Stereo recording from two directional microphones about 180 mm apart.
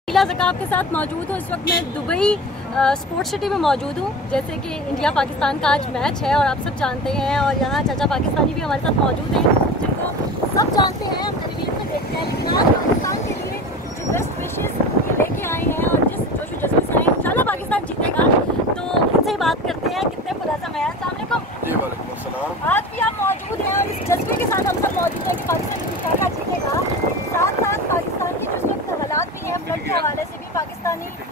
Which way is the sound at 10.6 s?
20° left (ahead or behind).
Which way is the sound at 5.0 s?
5° left (ahead or behind).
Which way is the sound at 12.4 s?
20° left (ahead or behind).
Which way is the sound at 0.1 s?
5° left (ahead or behind).